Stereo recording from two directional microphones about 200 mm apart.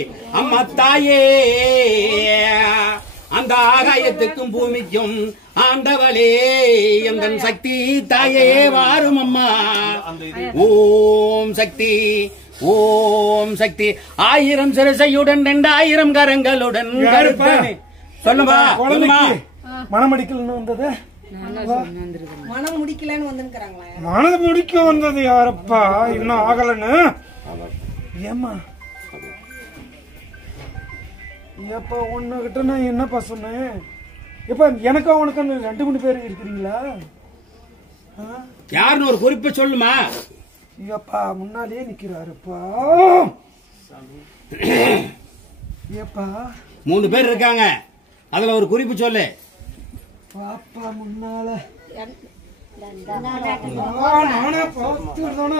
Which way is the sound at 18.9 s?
30° left (ahead or behind).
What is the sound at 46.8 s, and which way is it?
A man's voice, 40° left (ahead or behind).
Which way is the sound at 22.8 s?
30° right (ahead or behind).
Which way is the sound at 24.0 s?
Centre (ahead or behind).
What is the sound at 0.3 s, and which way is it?
Speech, 50° left (ahead or behind).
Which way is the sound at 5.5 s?
55° left (ahead or behind).